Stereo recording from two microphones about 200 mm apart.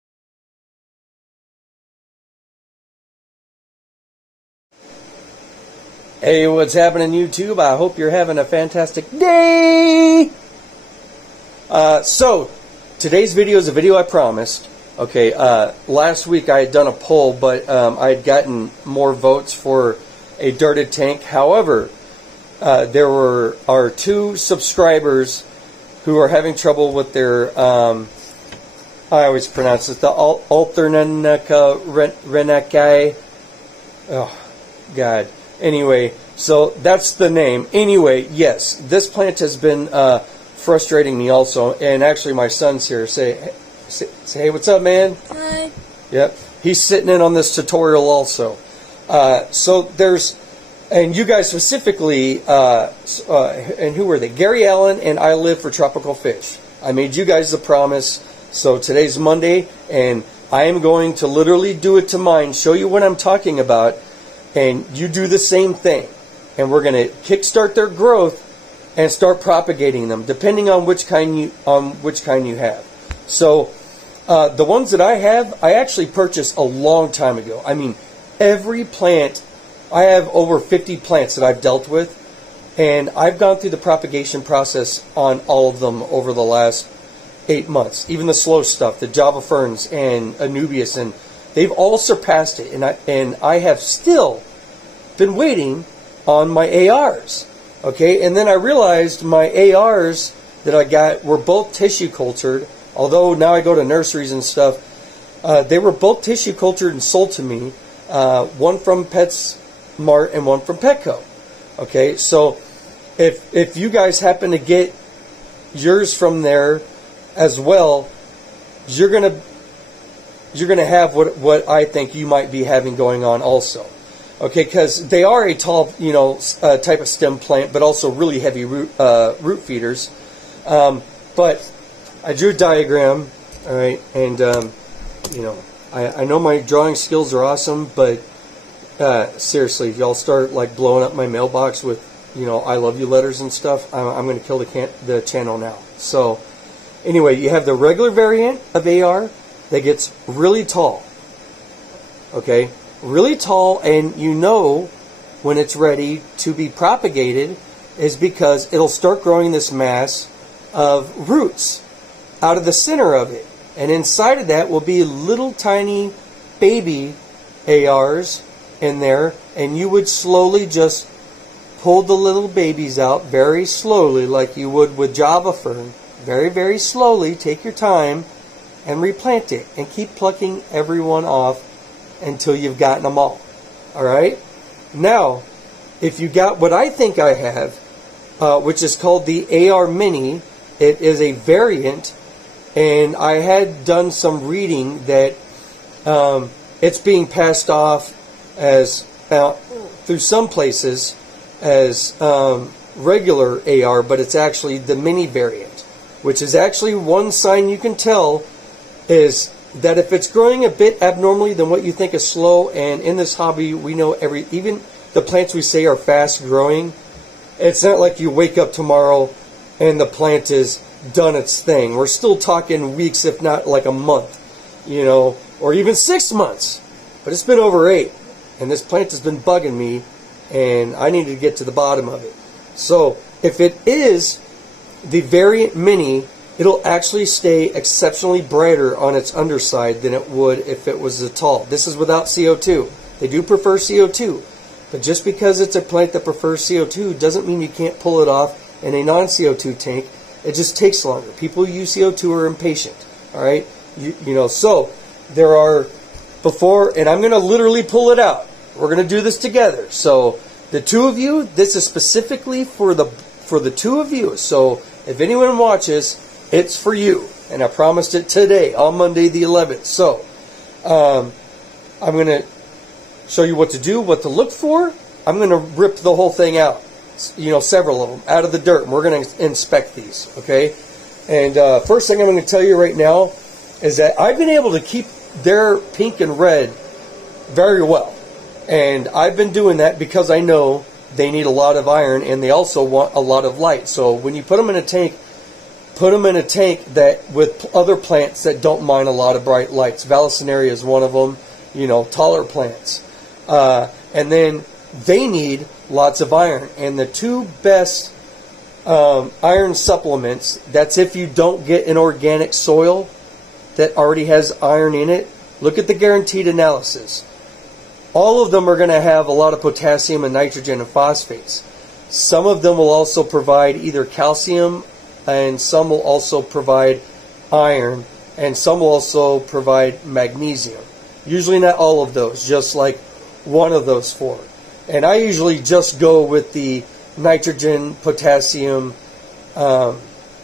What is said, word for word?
Hey, what's happening, YouTube? I hope you're having a fantastic day! Uh, so, today's video is a video I promised. Okay, uh, last week I had done a poll, but um, I had gotten more votes for a darted tank. However, uh, there were are two subscribers who are having trouble with their, um, I always pronounce it, the Alternanka Renakai. Oh, God. Anyway, so that's the name. Anyway, yes, this plant has been uh, frustrating me also. And actually, my son's here. Say, say, say, hey, what's up, man? Hi. Yep. He's sitting in on this tutorial also. Uh, so there's, and you guys specifically, uh, uh, and who were they? Gary Allen and I Live for Tropical Fish. I made you guys a promise. So today's Monday, and I am going to literally do it to mine, show you what I'm talking about. And you do the same thing. And we're going to kickstart their growth and start propagating them, depending on which kind you on which kind you have. So uh, the ones that I have, I actually purchased a long time ago. I mean, every plant, I have over fifty plants that I've dealt with, and I've gone through the propagation process on all of them over the last eight months. Even the slow stuff, the Java ferns and Anubias, and they've all surpassed it, and I and I have still been waiting on my A Rs. Okay, and then I realized my A Rs that I got were both tissue cultured. Although now I go to nurseries and stuff, uh, they were both tissue cultured and sold to me. Uh, one from PetSmart and one from Petco. Okay, so if if you guys happen to get yours from there as well, you're gonna. you're going to have what what I think you might be having going on also. Okay, because they are a tall, you know, uh, type of stem plant, but also really heavy root, uh, root feeders. Um, but I drew a diagram, all right, and, um, you know, I, I know my drawing skills are awesome, but uh, seriously, if y'all start, like, blowing up my mailbox with, you know, I love you letters and stuff, I'm, I'm going to kill the, can the channel now. So, anyway, you have the regular variant of A R that gets really tall, okay, really tall, and you know when it's ready to be propagated is because it'll start growing this mass of roots out of the center of it, and inside of that will be little tiny baby A Rs in there, and you would slowly just Pull the little babies out very slowly like you would with Java fern. Very, very slowly, take your time, and replant it. And keep plucking everyone off until you've gotten them all. Alright? Now, if you got what I think I have, uh, which is called the A R Mini, it is a variant, and I had done some reading that um, it's being passed off as uh, through some places as um, regular A R, but it's actually the mini variant, which is actually one sign you can tell is that if it's growing a bit abnormally than what you think is slow, and in this hobby we know every even the plants we say are fast growing, it's not like you wake up tomorrow and the plant is done its thing. We're still talking weeks, if not like a month, you know, or even six months. But it's been over eight, and this plant has been bugging me, and I need to get to the bottom of it. So if it is the variant mini, it'll actually stay exceptionally brighter on its underside than it would if it was a tall. This is without C O two. They do prefer C O two. But just because it's a plant that prefers C O two doesn't mean you can't pull it off in a non-C O two tank. It just takes longer. People who use C O two are impatient. Alright? You, you know, so there are before, and I'm going to literally pull it out. We're going to do this together. So the two of you, this is specifically for the for the two of you. So if anyone watches, it's for you. And I promised it today on Monday the eleventh. So um, I'm going to show you what to do, what to look for. I'm going to rip the whole thing out, you know, several of them out of the dirt, and we're going to inspect these, okay? And uh, first thing I'm going to tell you right now is that I've been able to keep their pink and red very well, and I've been doing that because I know they need a lot of iron, and they also want a lot of light. So when you put them in a tank, put them in a tank that with other plants that don't mind a lot of bright lights. Vallisneria is one of them, you know, taller plants. Uh, and then they need lots of iron. And the two best um, iron supplements, that's if you don't get an organic soil that already has iron in it, look at the guaranteed analysis. All of them are going to have a lot of potassium and nitrogen and phosphates. Some of them will also provide either calcium, and some will also provide iron, and some will also provide magnesium. Usually not all of those, just like one of those four. And I usually just go with the nitrogen, potassium, um,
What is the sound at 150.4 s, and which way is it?
A man's voice, 5° right (ahead or behind).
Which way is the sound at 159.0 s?
10° right (ahead or behind).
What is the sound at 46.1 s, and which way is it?
Speech, 5° right (ahead or behind).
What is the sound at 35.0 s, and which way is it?
Speech, 5° right (ahead or behind).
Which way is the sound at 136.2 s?
5° right (ahead or behind).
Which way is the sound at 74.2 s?
Centre (ahead or behind).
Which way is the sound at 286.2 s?
10° right (ahead or behind).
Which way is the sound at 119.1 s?
5° right (ahead or behind).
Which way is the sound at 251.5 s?
10° right (ahead or behind).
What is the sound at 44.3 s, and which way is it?
Speech, 5° right (ahead or behind).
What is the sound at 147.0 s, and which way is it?
Speech, 5° right (ahead or behind).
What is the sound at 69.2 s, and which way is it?
Speech, 5° right (ahead or behind).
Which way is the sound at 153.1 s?
5° right (ahead or behind).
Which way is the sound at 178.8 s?
5° right (ahead or behind).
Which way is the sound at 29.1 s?
5° left (ahead or behind).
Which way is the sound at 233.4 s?
5° right (ahead or behind).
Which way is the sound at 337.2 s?
5° right (ahead or behind).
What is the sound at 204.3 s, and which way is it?
Speech, 10° right (ahead or behind).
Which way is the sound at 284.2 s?
15° right (ahead or behind).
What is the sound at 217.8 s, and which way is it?
Speech, 5° right (ahead or behind).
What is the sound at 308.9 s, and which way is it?
Speech, centre (ahead or behind).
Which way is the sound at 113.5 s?
5° right (ahead or behind).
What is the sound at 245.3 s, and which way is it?
Speech, 5° right (ahead or behind).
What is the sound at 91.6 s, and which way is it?
Speech, 5° right (ahead or behind).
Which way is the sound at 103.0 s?
5° right (ahead or behind).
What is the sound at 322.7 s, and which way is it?
Speech, 10° right (ahead or behind).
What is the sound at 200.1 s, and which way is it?
A man's voice, 5° right (ahead or behind).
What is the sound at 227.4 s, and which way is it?
Speech, centre (ahead or behind).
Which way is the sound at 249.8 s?
10° right (ahead or behind).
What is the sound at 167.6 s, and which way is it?
Speech, 5° right (ahead or behind).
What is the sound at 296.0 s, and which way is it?
Speech, 5° right (ahead or behind).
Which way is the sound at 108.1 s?
5° right (ahead or behind).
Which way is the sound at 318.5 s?
5° right (ahead or behind).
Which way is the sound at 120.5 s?
5° right (ahead or behind).